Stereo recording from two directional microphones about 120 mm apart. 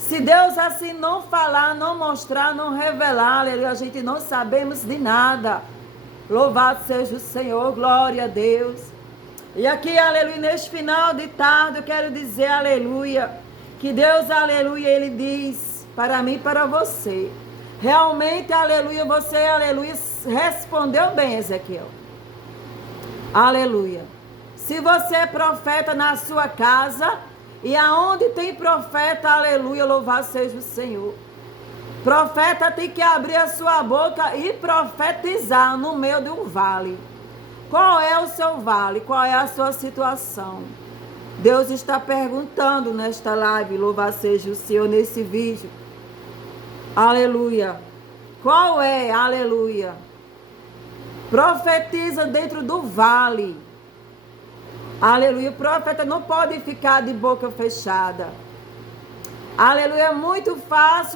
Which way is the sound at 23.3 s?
25° left (ahead or behind).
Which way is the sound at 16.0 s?
25° left (ahead or behind).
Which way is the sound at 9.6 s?
20° left (ahead or behind).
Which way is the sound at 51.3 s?
25° left (ahead or behind).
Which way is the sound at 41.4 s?
20° left (ahead or behind).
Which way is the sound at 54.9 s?
25° left (ahead or behind).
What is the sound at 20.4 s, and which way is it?
A woman's voice, 25° left (ahead or behind).